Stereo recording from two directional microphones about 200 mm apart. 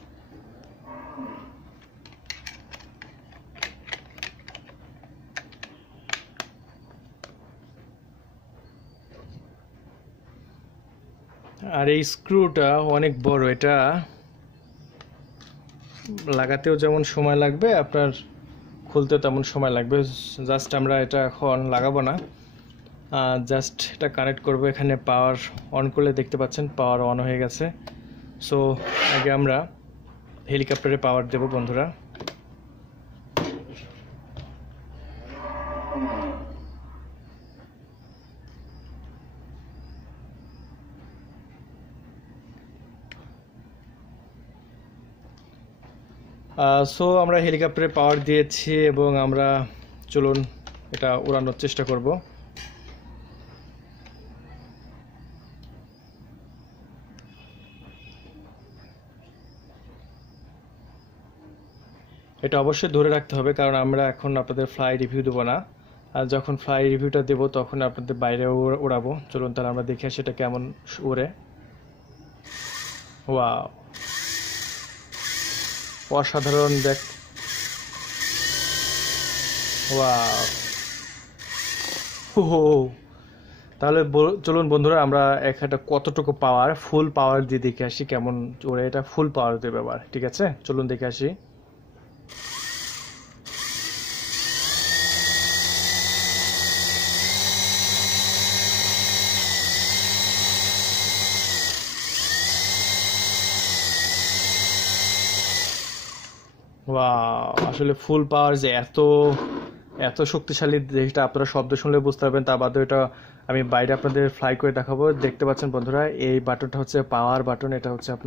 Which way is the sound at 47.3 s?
35° left (ahead or behind).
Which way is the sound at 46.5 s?
25° left (ahead or behind).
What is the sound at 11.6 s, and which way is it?
Speech, 40° left (ahead or behind).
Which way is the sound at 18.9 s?
20° left (ahead or behind).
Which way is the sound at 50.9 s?
40° left (ahead or behind).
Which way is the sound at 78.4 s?
15° left (ahead or behind).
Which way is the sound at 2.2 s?
15° left (ahead or behind).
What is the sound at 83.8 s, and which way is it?
A man's voice, 15° left (ahead or behind).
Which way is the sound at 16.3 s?
50° left (ahead or behind).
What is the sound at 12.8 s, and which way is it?
Speech, 50° left (ahead or behind).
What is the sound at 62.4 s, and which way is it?
Speech, 25° left (ahead or behind).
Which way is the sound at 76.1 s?
20° left (ahead or behind).